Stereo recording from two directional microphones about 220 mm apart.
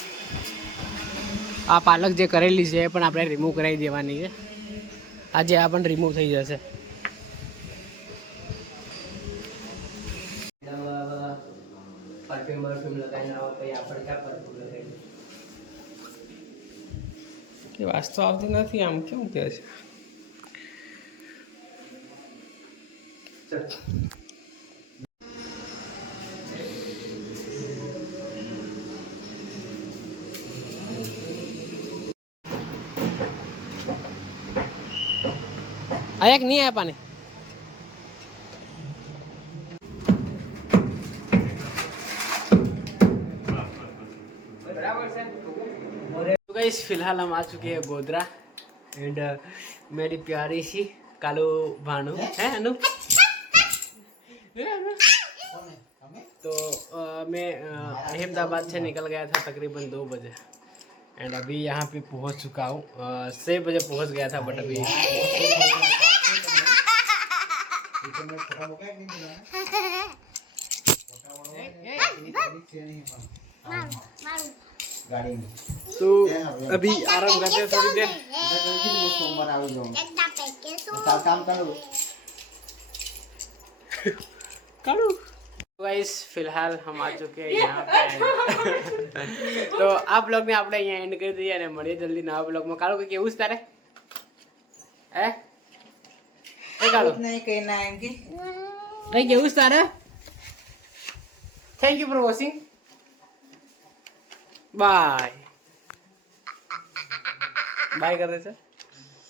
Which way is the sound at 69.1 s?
5° right (ahead or behind).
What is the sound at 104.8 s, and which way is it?
A woman's voice, 10° right (ahead or behind).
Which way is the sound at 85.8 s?
Centre (ahead or behind).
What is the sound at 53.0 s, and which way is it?
Dog, 35° right (ahead or behind).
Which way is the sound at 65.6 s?
40° right (ahead or behind).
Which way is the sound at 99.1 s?
30° right (ahead or behind).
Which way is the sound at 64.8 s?
35° right (ahead or behind).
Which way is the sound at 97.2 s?
35° left (ahead or behind).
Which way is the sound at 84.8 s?
25° left (ahead or behind).